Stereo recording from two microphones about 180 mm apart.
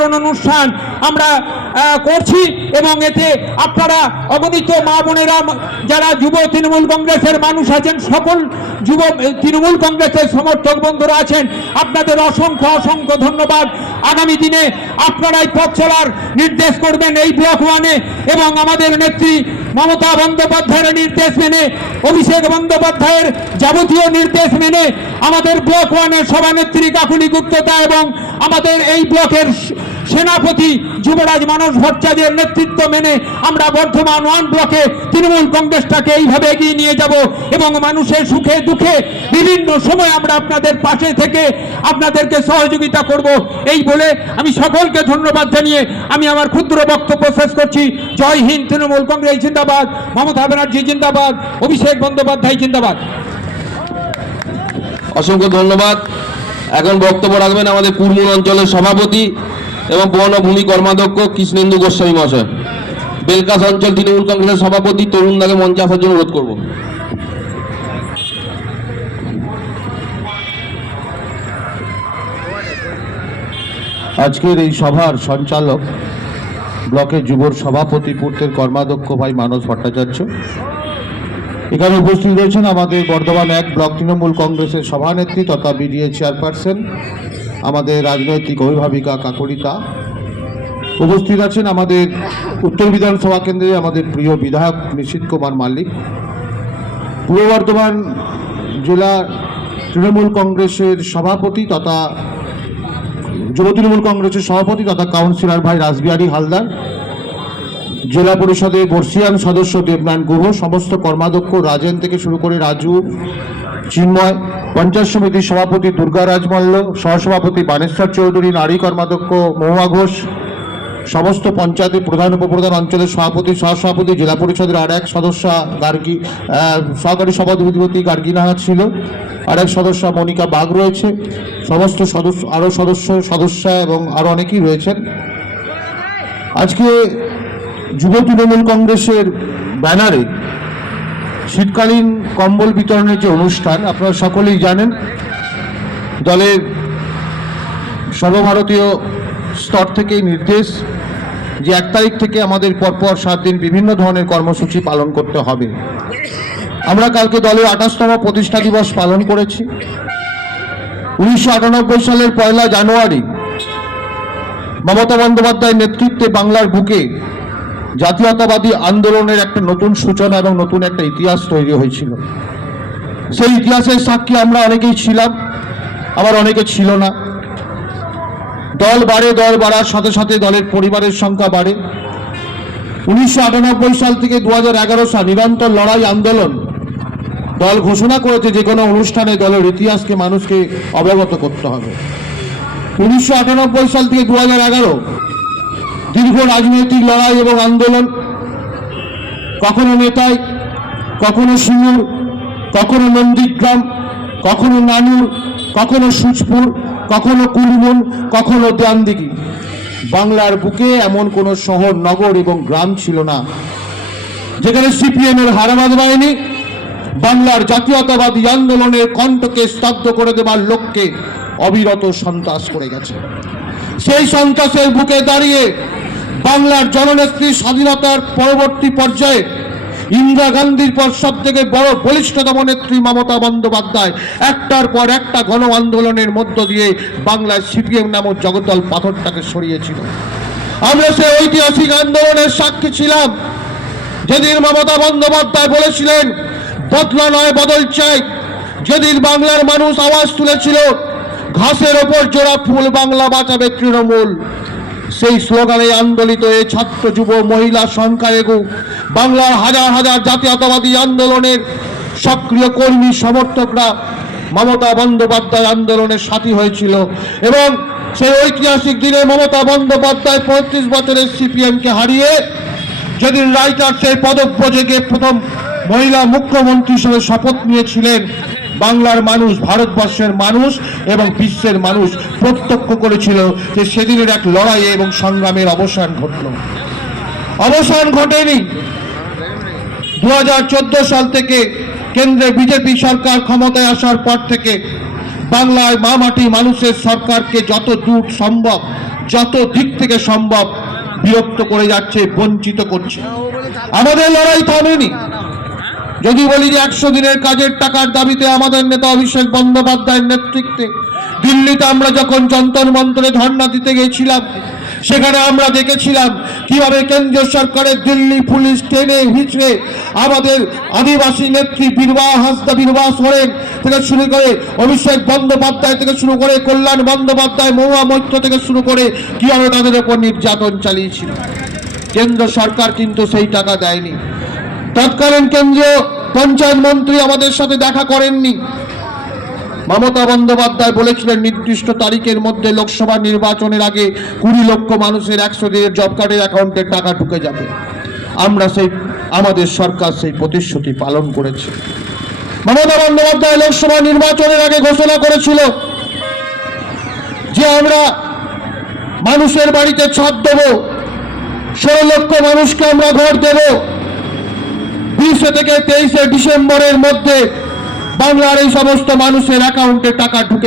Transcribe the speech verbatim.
অনুষ্ঠান আমরা করছি এবং এতে আপনারা অগণিত মা বোনেরা যারা যুব তৃণমূল কংগ্রেসের মানুষ আছেন, সকল যুব তৃণমূল কংগ্রেসের সমর্থক বন্ধুরা আছেন, আপনাদের অসংখ্য অসংখ্য ধন্যবাদ। আগামী দিনে আপনারাই পথ চলার নির্দেশ করবেন এই ব্লক ওয়ানে এবং আমাদের নেত্রী মমতা বন্দ্যোপাধ্যায়ের নির্দেশ মেনে, অভিষেক বন্দ্যোপাধ্যায়ের যাবতীয় নির্দেশ মেনে আমাদের ব্লক ওয়ানের সভানেত্রী কাকুলি গুপ্ততা এবং আমাদের এই ব্লকের সেনাপতি যুবরাজ মানস ভট্টাচার্যের নেতৃত্ব মেনে আমরা বর্ধমান ওয়ান ব্লকে তৃণমূল কংগ্রেসটাকে এইভাবে এগিয়ে নিয়ে যাব এবং মানুষের সুখে দুঃখে বিভিন্ন সময় আমরা আপনাদের পাশে থেকে আপনাদেরকে সহযোগিতা করব। এই বলে আমি সকলকে ধন্যবাদ জানিয়ে আমি আমার ক্ষুদ্র বক্তব্য শেষ করছি। জয় হিন্দ, তৃণমূল কংগ্রেস জিন্দাবাদ, মমতা ব্যানার্জি জিন্দাবাদ, অভিষেক বন্দ্যোপাধ্যায় জিন্দাবাদ। অসংখ্য ধন্যবাদ। এখন বক্তব্য রাখবেন আমাদের কুরমুন অঞ্চলের সভাপতি এবং বনভূমি কর্মাধ্যক্ষ কৃষ্ণেন্দু গোস্বামী মহাশয়। বেলকাস অঞ্চল তৃণমূল কংগ্রেসের সভাপতি তরুণ দাকে মঞ্চে আসার জন্য অনুরোধ করব। আজকের এই সভার সঞ্চালক ব্লকের যুবর সভাপতি পূর্তের কর্মাধ্যক্ষ ভাই মানস ভট্টাচার্য, এখানে উপস্থিত রয়েছেন আমাদের বর্ধমান এক ব্লক তৃণমূল কংগ্রেসের সভানেত্রী তথা বিডিএ চেয়ারপারসন আমাদের রাজনৈতিক অভিভাবিকা কাকরিতা, উপস্থিত আছেন আমাদের উত্তর বিধানসভা কেন্দ্রে আমাদের প্রিয় বিধায়ক নিশীথ কুমার মালিক, পূর্ব বর্ধমান জেলা তৃণমূল কংগ্রেসের সভাপতি তথা যুব তৃণমূল কংগ্রেসের সভাপতি তথা কাউন্সিলর ভাই রাসবিহারী হালদার, জেলা পরিষদের বর্ষিয়ান সদস্য দেবনারায়ণ গুহ, সমস্ত কর্মাধ্যক্ষ রাজেন থেকে শুরু করে রাজু, চিন্ময়, পঞ্চায়েত সমিতির সভাপতি দুর্গা রাজমল্ল, সহসভাপতি বানেশ্বর চৌধুরী, নারী কর্মাধ্যক্ষ মহুয়া ঘোষ, সমস্ত পঞ্চায়েতের প্রধান উপপ্রধান, অঞ্চলের সভাপতি সহসভাপতি, জেলা পরিষদের আর এক সদস্য গার্গী সহকারী সভাধিপতি গার্গীনাহাট ছিল, আর এক সদস্য মনিকা বাগ রয়েছে, সমস্ত সদস্য আরও সদস্য সদস্য এবং আরও অনেকেই রয়েছেন। আজকে যুব তৃণমূল কংগ্রেসের ব্যানারে শীতকালীন কম্বল বিতরণের যে অনুষ্ঠান আপনারা সকলেই জানেন, দলের সর্বভারতীয় স্তর থেকে নির্দেশ যে এক তারিখ থেকে আমাদের পরপর সাত দিন বিভিন্ন ধরনের কর্মসূচি পালন করতে হবে। আমরা কালকে দলের আঠাশতম প্রতিষ্ঠা দিবস পালন করেছি। উনিশশো আটানব্বই সালের পয়লা জানুয়ারি মমতা বন্দ্যোপাধ্যায়ের নেতৃত্বে বাংলার বুকে জাতীয়তাবাদী আন্দোলনের একটা নতুন সূচনা এবং নতুন একটা ইতিহাস তৈরি হয়েছিল। সেই ইতিহাসের সাক্ষী আমরা অনেকেই ছিলাম, আবার অনেকে ছিল না। দল বাড়ে, দল বাড়ার সাথে সাথে দলের পরিবারের সংখ্যা বাড়ে। উনিশশো আটানব্বই সাল থেকে দু হাজার এগারো সাল নিরন্তর লড়াই আন্দোলন, দল ঘোষণা করেছে যে কোনো অনুষ্ঠানে দলের ইতিহাসকে মানুষকে অবগত করতে হবে। উনিশশো আটানব্বই সাল থেকে দু হাজার এগারো দীর্ঘ রাজনৈতিক লড়াই এবং আন্দোলন, কখনো নেতাই, কখনো সিঙ্গুর, কখনো নন্দীগ্রাম, কখনো নানুর, কখনো সুচপুর, কখনো কুলমুন, কখনো দেয়ানদিঘি। বাংলার বুকে এমন কোনো শহর, নগর এবং গ্রাম ছিল না যেখানে সিপিএম এর হারাবাদ বাহিনী বাংলার জাতীয়তাবাদী আন্দোলনের কণ্ঠকে স্তব্ধ করে দেবার লক্ষ্যে অবিরত সন্ত্রাস করে গেছে। সেই সন্ত্রাসের বুকে দাঁড়িয়ে বাংলার জননেত্রী স্বাধীনতার পরবর্তী পর্যায়ে ইন্দিরা গান্ধীর পর সব থেকে বড় বলিষ্ঠতম নেত্রী মমতা বন্দ্যোপাধ্যায় একটার পর একটা গণ আন্দোলনের মধ্য দিয়ে বাংলার সিপিএম নামক জগদ্দল পাথরটাকে সরিয়েছিল। আমরা সেই ঐতিহাসিক আন্দোলনের সাক্ষী ছিলাম যেদিন মমতা বন্দ্যোপাধ্যায় বলেছিলেন বদলা নয় বদল চাই। যেদিন বাংলার মানুষ আওয়াজ তুলেছিল ঘাসের ওপর জোড়া ফুল, বাংলা বাঁচাবে তৃণমূল, সেই স্লোগানে আন্দোলিত এই ছাত্র, যুব, মহিলা, সংখ্যালঘু বাংলার হাজার হাজার জাতীয়তাবাদী আন্দোলনের সক্রিয় কর্মী সমর্থকরা মমতা বন্দ্যোপাধ্যায় আন্দোলনের সাথী হয়েছিল এবং সেই ঐতিহাসিক দিনে মমতা বন্দ্যোপাধ্যায় পঁয়ত্রিশ বছরের সিপিএমকে হারিয়ে যেদিন রাইটার্সের পদব্রজে গিয়ে প্রথম মহিলা মুখ্যমন্ত্রী হিসেবে শপথ নিয়েছিলেন, বাংলার মানুষ, ভারতবর্ষের মানুষ এবং বিশ্বের মানুষ প্রত্যক্ষ করেছিল যে সেদিনের এক লড়াই এবং সংগ্রামের অবসান ঘটল। অবসান ঘটেনি। দু হাজার চোদ্দ সাল থেকে কেন্দ্রে বিজেপি সরকার ক্ষমতায় আসার পর থেকে বাংলায় মা মাটি মানুষের সরকারকে যত দূর সম্ভব, যত দিক থেকে সম্ভব বিরক্ত করে যাচ্ছে, বঞ্চিত করছে। আমাদের লড়াই থামেনি। যদি বলি যে একশো দিনের কাজের টাকার দাবিতে আমাদের নেতা অভিষেক বন্দ্যোপাধ্যায়ের নেতৃত্বে দিল্লিতে আমরা যখন যন্তর মন্তরে ধর্ণা দিতে গিয়েছিলাম, সেখানে আমরা দেখেছিলাম কিভাবে কেন্দ্রীয় সরকারের দিল্লি পুলিশ টেনে হিচড়ে আমাদের আদিবাসী নেত্রী বীরবাহা হাঁসদা, বীরবাহা সোরেন থেকে শুরু করে অভিষেক বন্দ্যোপাধ্যায় থেকে শুরু করে কল্যাণ বন্দ্যোপাধ্যায়, মহুয়া মৈত্র থেকে শুরু করে কিভাবে তাদের উপর নির্যাতন চালিয়েছিল। কেন্দ্র সরকার কিন্তু সেই টাকা দেয়নি। তৎকালীন কেন্দ্রীয় পঞ্চায়েত মন্ত্রী আমাদের সাথে দেখা করেননি। মমতা বন্দ্যোপাধ্যায় বলেছিলেন নির্দিষ্ট তারিখের মধ্যে লোকসভা নির্বাচনের আগে কুড়ি লক্ষ মানুষের একশো দিনের জব কার্ডের অ্যাকাউন্টে টাকা ঢুকে যাবে। আমরা সেই আমাদের সরকার সেই প্রতিশ্রুতি পালন করেছে। মমতা বন্দ্যোপাধ্যায় লোকসভা নির্বাচনের আগে ঘোষণা করেছিল যে আমরা মানুষের বাড়িতে ছাদ দেব, ষোলো লক্ষ মানুষকে আমরা ঘর দেব। বিশে থেকে তেইশে ডিসেম্বরের মধ্যে বাংলার এই সমস্ত মানুষের অ্যাকাউন্টে টাকা ঢুকে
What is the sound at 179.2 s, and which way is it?
A man's voice, 25° left (ahead or behind).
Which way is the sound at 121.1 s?
20° left (ahead or behind).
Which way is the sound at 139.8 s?
30° left (ahead or behind).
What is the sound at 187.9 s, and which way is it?
A man's voice, 30° left (ahead or behind).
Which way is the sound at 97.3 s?
30° left (ahead or behind).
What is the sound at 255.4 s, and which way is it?
A man's voice, 25° left (ahead or behind).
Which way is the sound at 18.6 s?
35° left (ahead or behind).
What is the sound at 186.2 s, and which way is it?
A man's voice, 50° left (ahead or behind).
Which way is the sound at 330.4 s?
25° left (ahead or behind).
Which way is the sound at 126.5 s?
25° left (ahead or behind).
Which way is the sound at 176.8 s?
35° left (ahead or behind).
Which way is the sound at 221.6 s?
30° left (ahead or behind).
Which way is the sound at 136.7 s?
25° left (ahead or behind).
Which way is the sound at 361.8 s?
25° left (ahead or behind).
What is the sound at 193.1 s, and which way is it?
A man's voice, 30° left (ahead or behind).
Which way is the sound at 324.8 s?
20° left (ahead or behind).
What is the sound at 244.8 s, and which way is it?
A man's voice, 25° left (ahead or behind).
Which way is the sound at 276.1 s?
15° left (ahead or behind).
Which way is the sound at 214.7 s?
30° left (ahead or behind).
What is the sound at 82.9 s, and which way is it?
A man's voice, 25° left (ahead or behind).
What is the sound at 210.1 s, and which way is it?
A man's voice, 30° left (ahead or behind).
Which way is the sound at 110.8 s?
40° left (ahead or behind).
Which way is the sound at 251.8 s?
30° left (ahead or behind).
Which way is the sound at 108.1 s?
25° left (ahead or behind).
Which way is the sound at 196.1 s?
30° left (ahead or behind).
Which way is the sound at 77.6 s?
20° left (ahead or behind).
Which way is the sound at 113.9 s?
15° left (ahead or behind).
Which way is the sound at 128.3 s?
25° left (ahead or behind).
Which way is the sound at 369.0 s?
25° left (ahead or behind).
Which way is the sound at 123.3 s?
45° left (ahead or behind).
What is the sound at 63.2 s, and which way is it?
A man's voice, 30° left (ahead or behind).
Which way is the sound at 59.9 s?
25° left (ahead or behind).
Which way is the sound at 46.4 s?
10° left (ahead or behind).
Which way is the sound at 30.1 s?
25° left (ahead or behind).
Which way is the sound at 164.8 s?
20° left (ahead or behind).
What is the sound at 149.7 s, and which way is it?
A man's voice, 25° left (ahead or behind).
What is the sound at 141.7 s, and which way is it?
A woman's voice, 15° left (ahead or behind).